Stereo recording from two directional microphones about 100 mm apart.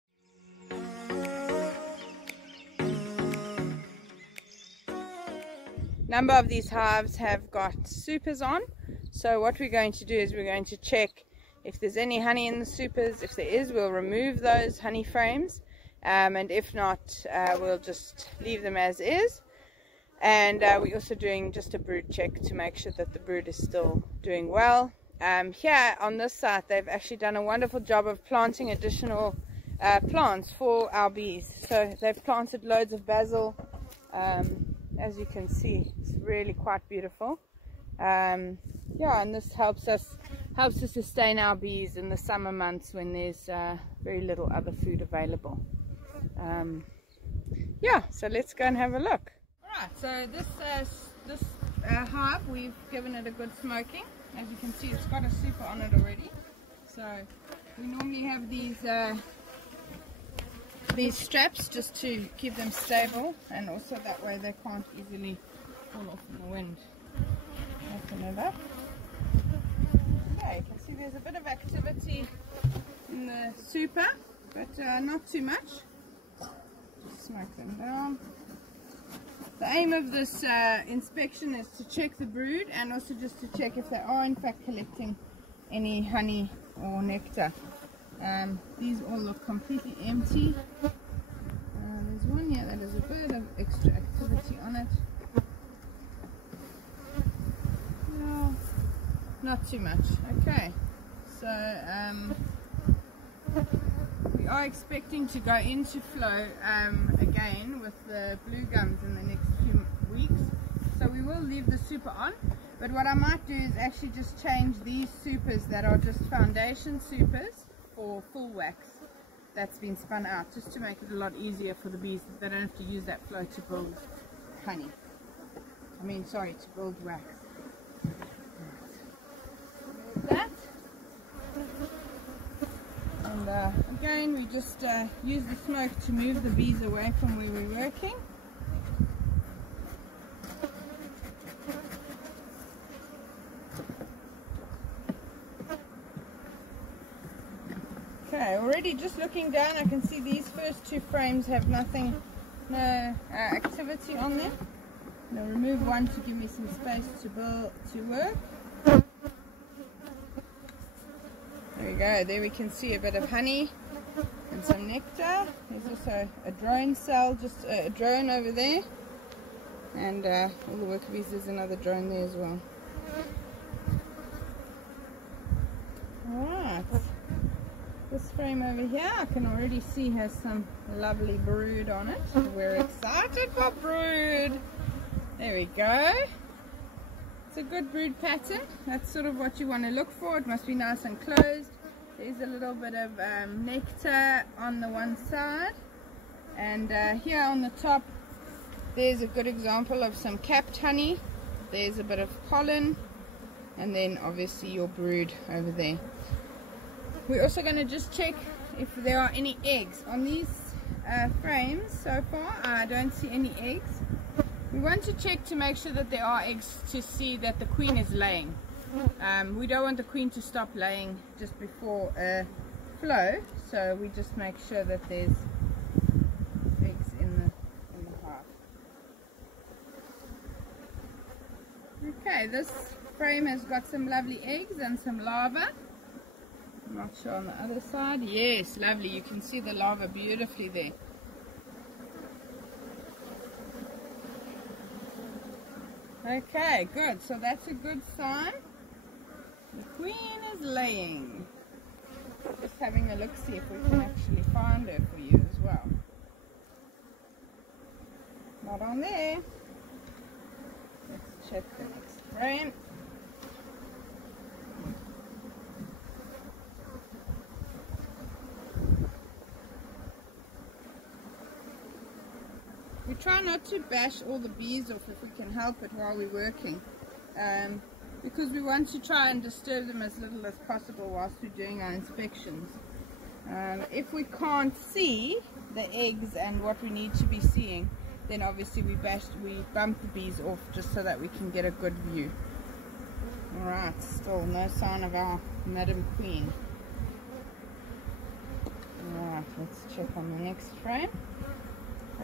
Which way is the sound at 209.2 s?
55° right (ahead or behind).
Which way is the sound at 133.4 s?
50° right (ahead or behind).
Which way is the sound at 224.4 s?
40° right (ahead or behind).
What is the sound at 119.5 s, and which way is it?
Speech, 35° right (ahead or behind).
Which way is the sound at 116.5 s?
45° right (ahead or behind).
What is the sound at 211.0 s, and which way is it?
A woman's voice, 30° right (ahead or behind).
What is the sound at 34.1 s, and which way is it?
Speech, 50° right (ahead or behind).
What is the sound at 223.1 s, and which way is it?
A woman's voice, 25° right (ahead or behind).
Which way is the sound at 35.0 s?
35° right (ahead or behind).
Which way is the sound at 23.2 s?
5° right (ahead or behind).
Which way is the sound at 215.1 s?
45° right (ahead or behind).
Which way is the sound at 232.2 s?
35° right (ahead or behind).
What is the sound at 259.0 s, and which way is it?
Speech, 35° right (ahead or behind).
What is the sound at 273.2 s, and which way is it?
Speech, 75° right (ahead or behind).